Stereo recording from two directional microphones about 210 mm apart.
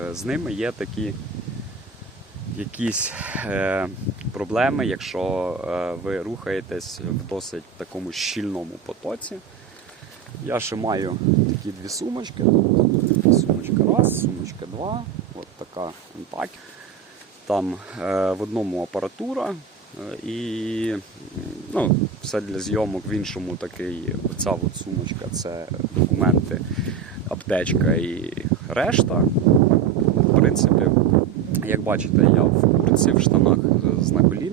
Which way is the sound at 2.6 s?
5° right (ahead or behind).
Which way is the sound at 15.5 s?
20° right (ahead or behind).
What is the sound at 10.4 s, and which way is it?
Speech, 10° right (ahead or behind).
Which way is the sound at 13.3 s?
10° right (ahead or behind).